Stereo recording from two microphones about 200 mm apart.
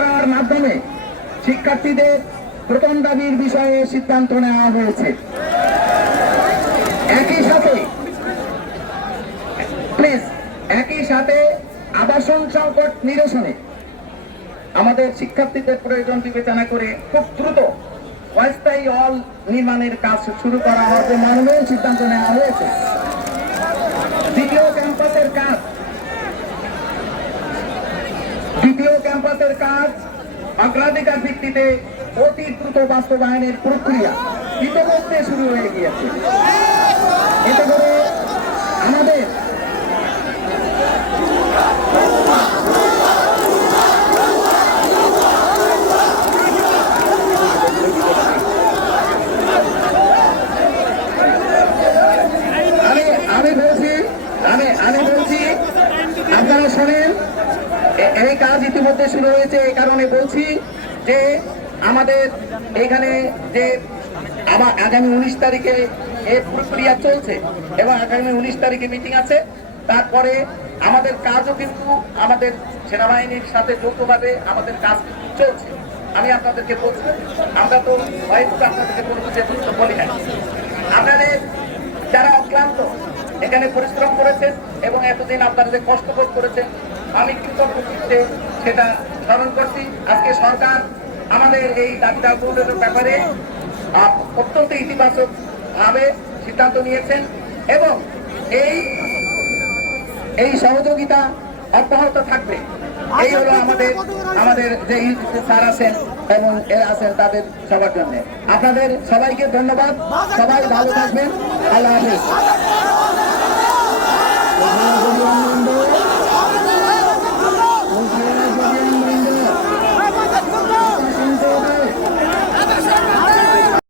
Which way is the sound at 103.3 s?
50° right (ahead or behind).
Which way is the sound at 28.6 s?
55° right (ahead or behind).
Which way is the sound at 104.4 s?
50° right (ahead or behind).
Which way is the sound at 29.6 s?
55° right (ahead or behind).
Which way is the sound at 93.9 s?
50° right (ahead or behind).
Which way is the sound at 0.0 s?
55° right (ahead or behind).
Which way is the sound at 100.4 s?
50° right (ahead or behind).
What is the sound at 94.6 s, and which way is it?
A man's voice, 50° right (ahead or behind).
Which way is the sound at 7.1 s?
55° right (ahead or behind).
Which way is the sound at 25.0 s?
55° right (ahead or behind).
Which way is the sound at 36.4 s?
40° right (ahead or behind).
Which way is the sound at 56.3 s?
55° right (ahead or behind).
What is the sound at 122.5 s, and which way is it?
Chatter, 50° right (ahead or behind).